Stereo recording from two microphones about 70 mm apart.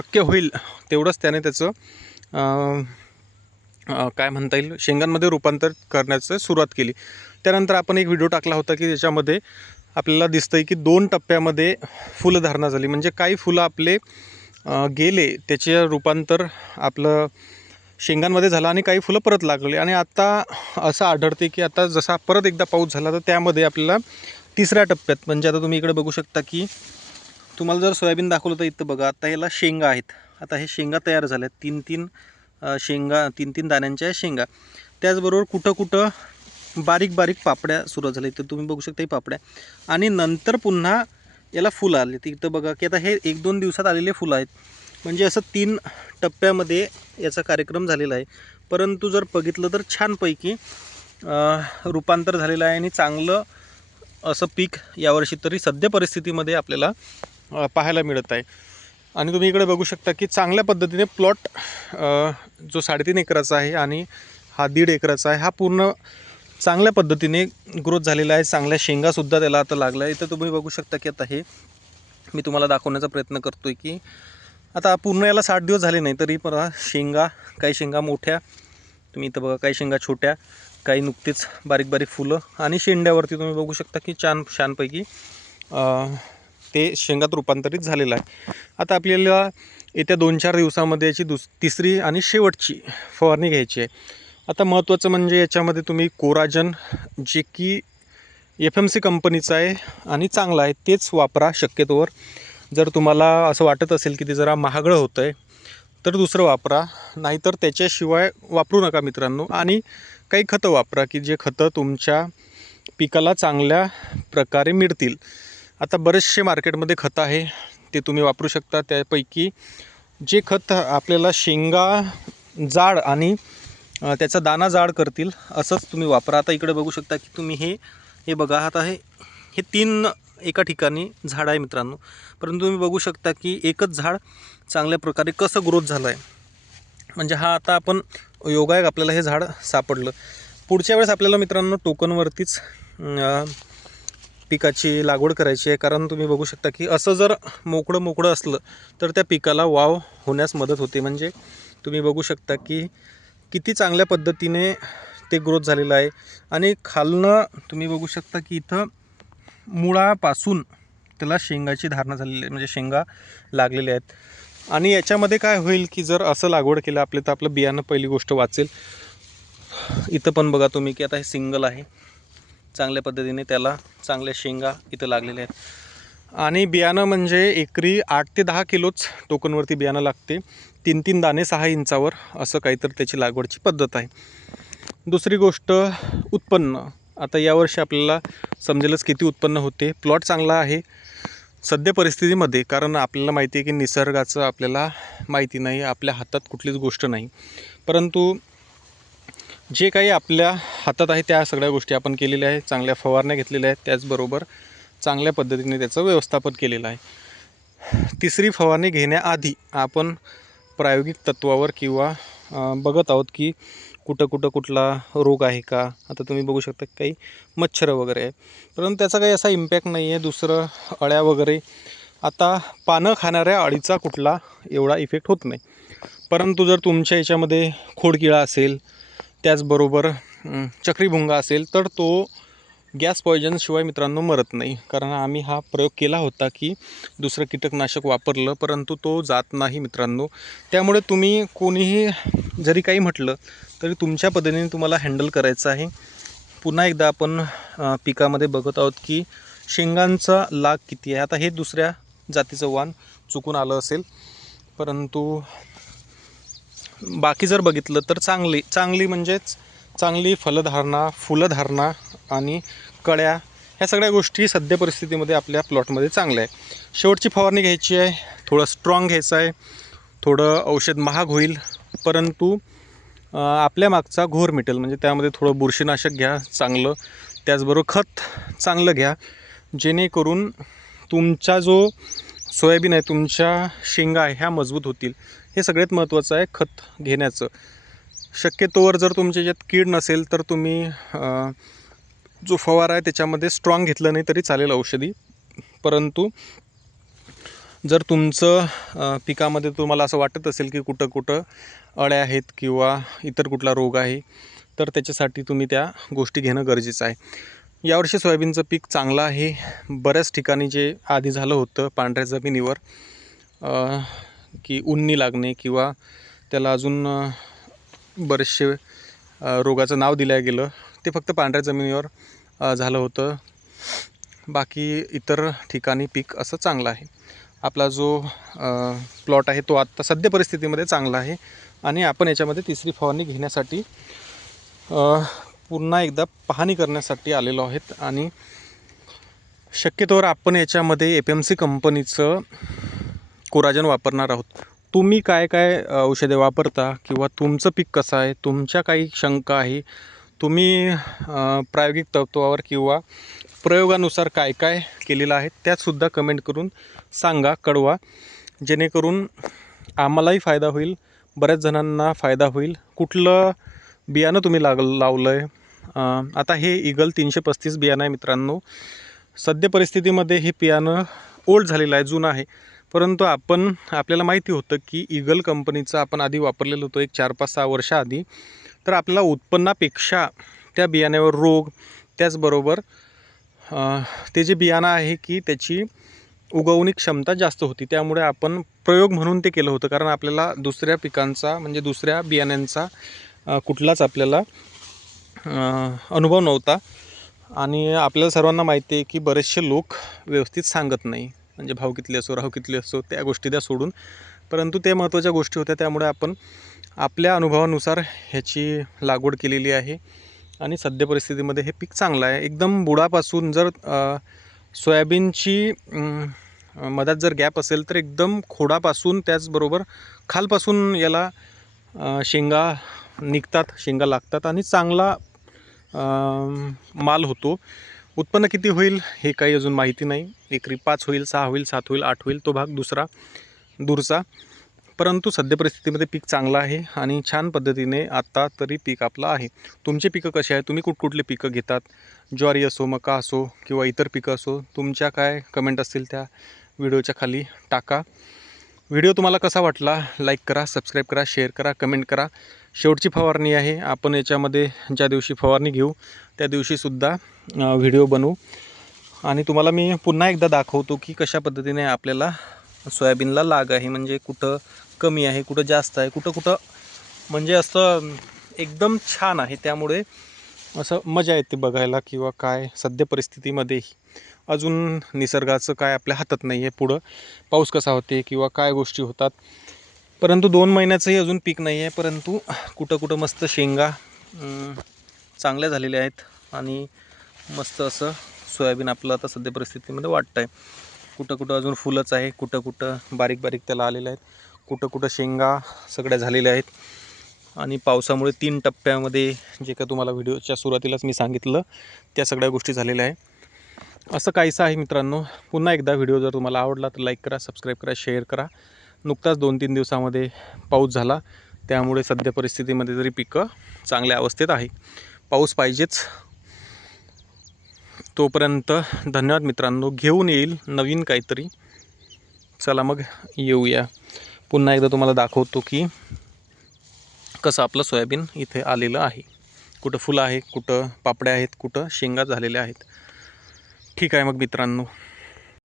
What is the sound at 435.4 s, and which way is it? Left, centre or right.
Speech, right.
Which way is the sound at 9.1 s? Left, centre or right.
Right.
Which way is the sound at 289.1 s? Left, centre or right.
Right.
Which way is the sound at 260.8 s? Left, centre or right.
Right.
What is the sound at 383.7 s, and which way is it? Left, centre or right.
Speech, right.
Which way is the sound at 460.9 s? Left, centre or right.
Centre.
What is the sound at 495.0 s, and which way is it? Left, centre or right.
Speech, right.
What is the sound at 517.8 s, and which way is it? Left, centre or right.
Speech, right.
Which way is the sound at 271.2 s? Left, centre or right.
Right.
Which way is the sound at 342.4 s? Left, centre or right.
Right.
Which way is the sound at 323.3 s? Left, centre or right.
Right.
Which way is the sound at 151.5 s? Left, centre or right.
Right.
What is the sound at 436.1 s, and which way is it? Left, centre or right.
Speech, right.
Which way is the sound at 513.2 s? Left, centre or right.
Centre.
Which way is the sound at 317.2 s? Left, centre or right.
Right.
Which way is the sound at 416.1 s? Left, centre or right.
Right.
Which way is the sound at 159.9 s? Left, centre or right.
Right.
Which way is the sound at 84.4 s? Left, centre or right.
Centre.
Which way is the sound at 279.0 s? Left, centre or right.
Right.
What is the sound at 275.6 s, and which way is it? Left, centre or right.
Speech, right.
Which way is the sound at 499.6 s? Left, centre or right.
Centre.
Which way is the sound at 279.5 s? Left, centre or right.
Right.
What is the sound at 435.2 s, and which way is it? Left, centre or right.
Speech, right.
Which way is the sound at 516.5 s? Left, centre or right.
Right.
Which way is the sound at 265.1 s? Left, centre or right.
Right.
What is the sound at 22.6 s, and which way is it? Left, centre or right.
Speech, right.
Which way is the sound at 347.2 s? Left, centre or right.
Right.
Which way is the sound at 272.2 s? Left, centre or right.
Centre.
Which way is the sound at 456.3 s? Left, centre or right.
Right.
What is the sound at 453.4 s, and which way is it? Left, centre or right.
Speech, right.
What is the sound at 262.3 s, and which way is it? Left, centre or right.
Speech, right.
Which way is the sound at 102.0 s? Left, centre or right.
Centre.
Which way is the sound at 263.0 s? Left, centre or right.
Right.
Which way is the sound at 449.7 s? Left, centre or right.
Right.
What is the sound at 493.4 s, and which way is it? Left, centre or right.
Speech, right.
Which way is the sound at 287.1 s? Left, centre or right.
Right.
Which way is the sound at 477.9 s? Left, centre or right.
Right.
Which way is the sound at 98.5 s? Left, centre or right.
Right.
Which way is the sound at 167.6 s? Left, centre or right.
Right.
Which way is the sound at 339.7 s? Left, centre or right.
Right.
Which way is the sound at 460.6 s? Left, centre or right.
Centre.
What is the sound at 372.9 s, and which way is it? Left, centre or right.
Speech, right.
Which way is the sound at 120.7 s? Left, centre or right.
Right.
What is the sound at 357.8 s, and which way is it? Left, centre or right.
Speech, right.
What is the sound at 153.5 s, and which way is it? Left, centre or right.
Speech, right.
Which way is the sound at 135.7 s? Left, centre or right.
Right.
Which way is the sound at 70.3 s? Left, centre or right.
Right.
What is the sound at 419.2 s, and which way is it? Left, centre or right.
Speech, right.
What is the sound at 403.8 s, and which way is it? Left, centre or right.
Speech, right.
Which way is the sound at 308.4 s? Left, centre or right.
Right.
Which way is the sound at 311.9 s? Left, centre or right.
Right.